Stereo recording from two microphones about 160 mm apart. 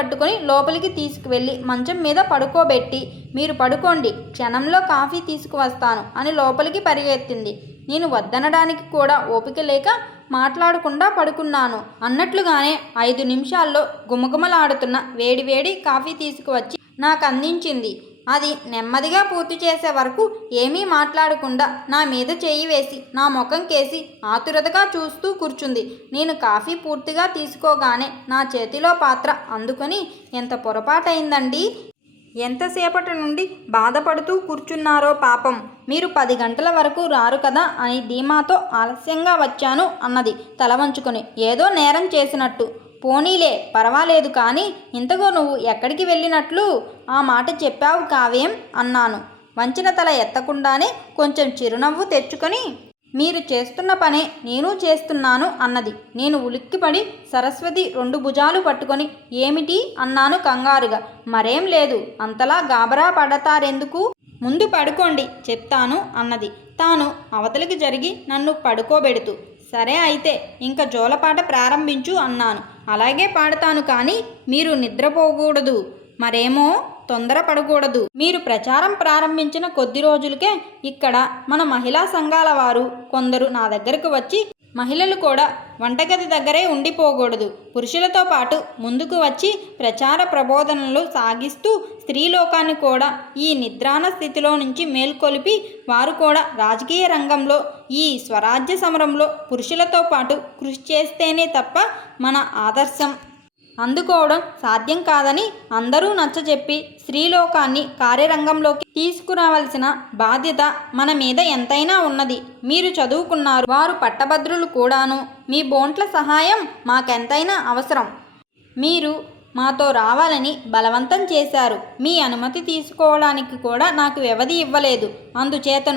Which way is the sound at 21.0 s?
25° left (ahead or behind).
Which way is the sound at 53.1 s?
20° left (ahead or behind).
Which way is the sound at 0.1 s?
25° left (ahead or behind).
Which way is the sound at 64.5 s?
40° left (ahead or behind).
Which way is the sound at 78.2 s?
35° left (ahead or behind).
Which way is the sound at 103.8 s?
30° left (ahead or behind).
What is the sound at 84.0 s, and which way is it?
A woman's voice, 40° left (ahead or behind).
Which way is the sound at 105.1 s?
35° left (ahead or behind).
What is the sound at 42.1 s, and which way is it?
A woman's voice, 30° left (ahead or behind).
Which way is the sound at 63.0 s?
25° left (ahead or behind).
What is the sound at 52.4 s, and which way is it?
A woman's voice, 5° left (ahead or behind).